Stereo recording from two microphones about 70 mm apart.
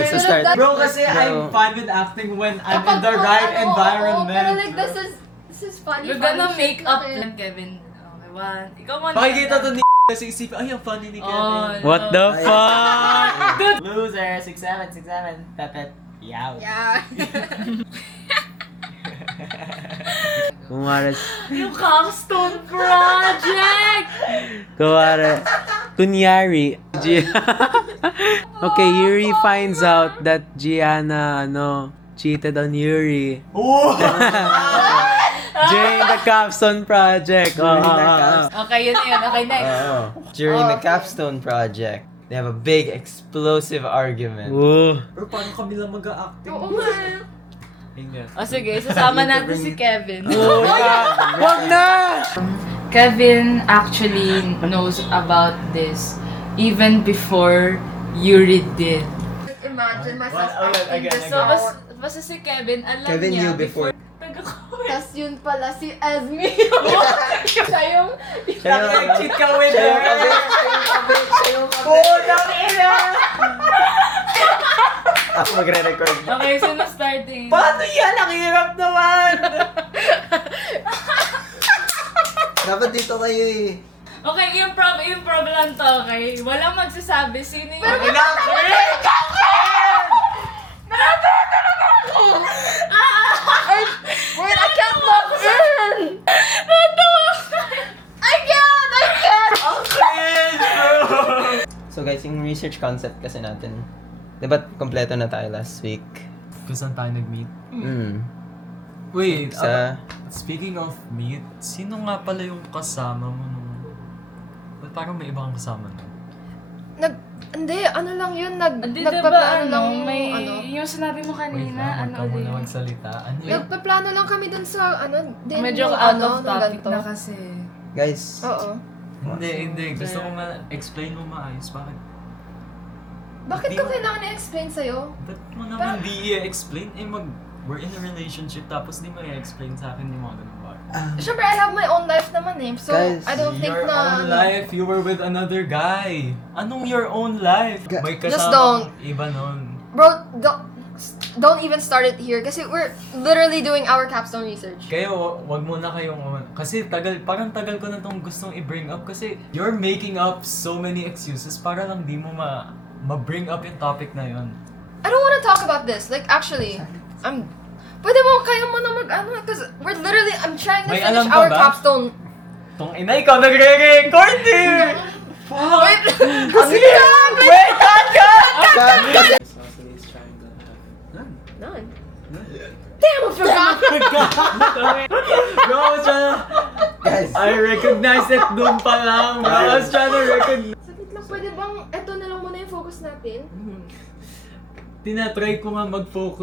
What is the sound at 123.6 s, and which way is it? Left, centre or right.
A woman's voice, right.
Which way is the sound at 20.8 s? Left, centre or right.
Left.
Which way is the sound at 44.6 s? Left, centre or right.
Left.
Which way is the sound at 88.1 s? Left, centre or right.
Centre.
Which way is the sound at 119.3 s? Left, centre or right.
Left.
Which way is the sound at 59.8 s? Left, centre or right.
Right.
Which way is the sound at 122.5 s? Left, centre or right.
Right.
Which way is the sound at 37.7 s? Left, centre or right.
Left.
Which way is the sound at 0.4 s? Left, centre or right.
Right.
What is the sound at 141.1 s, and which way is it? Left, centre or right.
A woman's voice, centre.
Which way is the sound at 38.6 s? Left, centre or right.
Centre.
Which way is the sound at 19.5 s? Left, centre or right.
Centre.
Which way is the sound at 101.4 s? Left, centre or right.
Left.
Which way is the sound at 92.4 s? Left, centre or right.
Left.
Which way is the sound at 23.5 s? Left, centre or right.
Centre.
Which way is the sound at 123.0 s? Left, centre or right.
Right.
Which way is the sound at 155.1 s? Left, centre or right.
Right.